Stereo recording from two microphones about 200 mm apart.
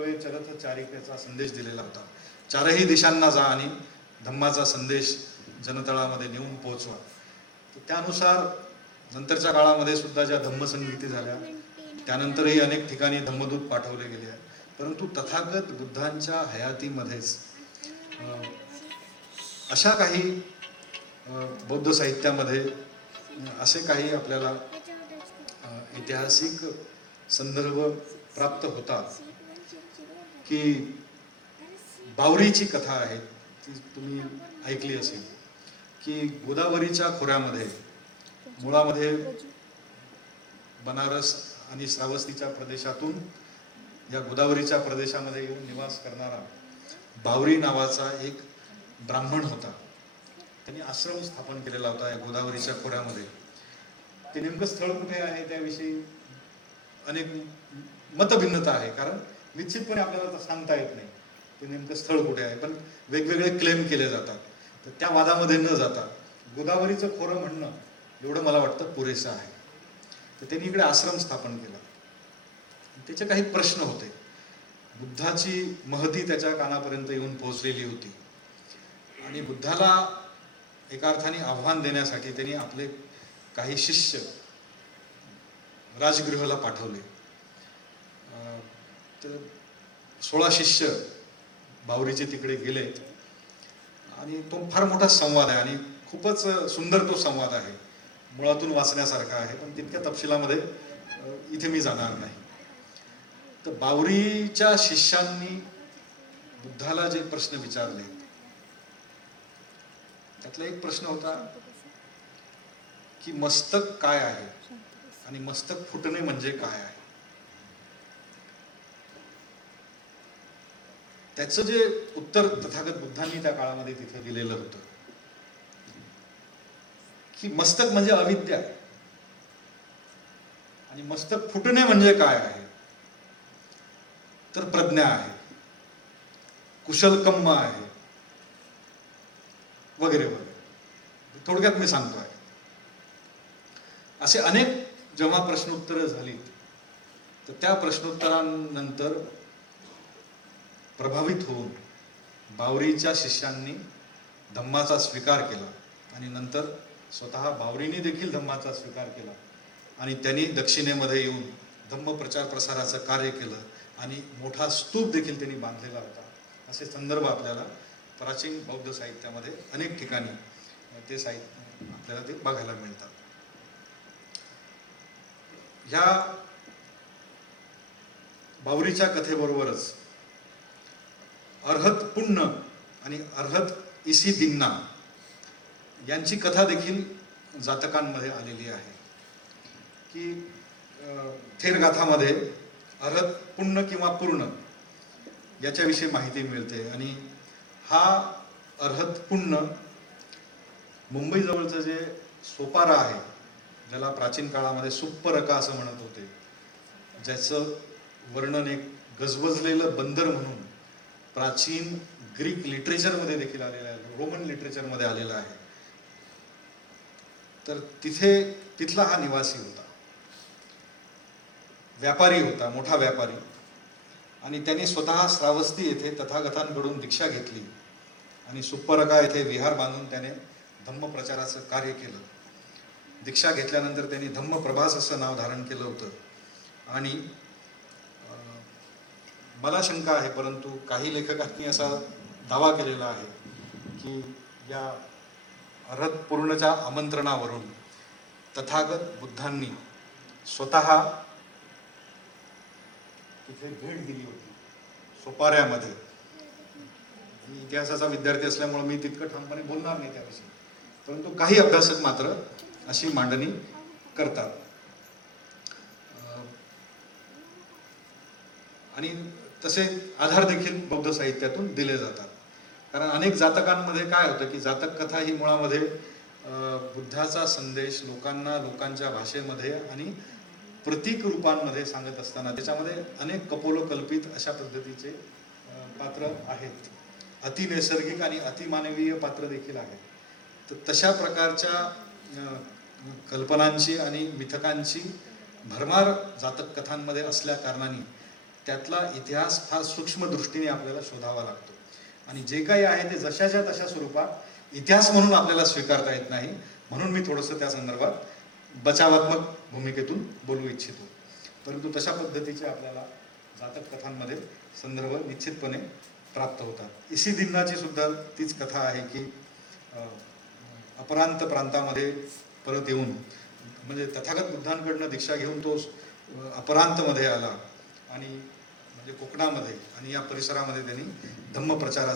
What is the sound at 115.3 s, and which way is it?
A man's voice, 45° left (ahead or behind).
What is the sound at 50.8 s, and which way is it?
A man's voice, 50° left (ahead or behind).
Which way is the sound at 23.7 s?
50° left (ahead or behind).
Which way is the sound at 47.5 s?
50° left (ahead or behind).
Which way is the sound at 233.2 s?
45° left (ahead or behind).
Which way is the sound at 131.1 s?
45° left (ahead or behind).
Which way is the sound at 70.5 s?
50° left (ahead or behind).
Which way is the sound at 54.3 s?
50° left (ahead or behind).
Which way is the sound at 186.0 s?
50° left (ahead or behind).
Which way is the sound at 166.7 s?
45° left (ahead or behind).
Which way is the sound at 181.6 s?
50° left (ahead or behind).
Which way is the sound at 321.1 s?
50° left (ahead or behind).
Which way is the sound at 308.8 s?
50° left (ahead or behind).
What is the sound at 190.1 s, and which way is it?
A man's voice, 50° left (ahead or behind).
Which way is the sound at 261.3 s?
50° left (ahead or behind).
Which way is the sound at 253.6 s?
25° left (ahead or behind).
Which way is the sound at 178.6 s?
45° left (ahead or behind).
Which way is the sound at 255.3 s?
35° left (ahead or behind).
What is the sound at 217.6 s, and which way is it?
A man's voice, 45° left (ahead or behind).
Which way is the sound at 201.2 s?
45° left (ahead or behind).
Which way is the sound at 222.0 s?
40° left (ahead or behind).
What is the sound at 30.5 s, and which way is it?
A man's voice, 50° left (ahead or behind).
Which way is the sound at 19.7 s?
45° left (ahead or behind).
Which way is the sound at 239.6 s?
40° left (ahead or behind).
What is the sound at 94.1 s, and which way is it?
A man's voice, 45° left (ahead or behind).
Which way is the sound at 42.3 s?
45° left (ahead or behind).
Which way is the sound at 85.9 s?
50° left (ahead or behind).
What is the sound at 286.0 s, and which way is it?
A man's voice, 45° left (ahead or behind).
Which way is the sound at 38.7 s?
45° left (ahead or behind).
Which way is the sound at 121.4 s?
45° left (ahead or behind).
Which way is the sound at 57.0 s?
50° left (ahead or behind).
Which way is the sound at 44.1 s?
45° left (ahead or behind).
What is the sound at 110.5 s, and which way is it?
A man's voice, 45° left (ahead or behind).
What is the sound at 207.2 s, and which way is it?
A man's voice, 45° left (ahead or behind).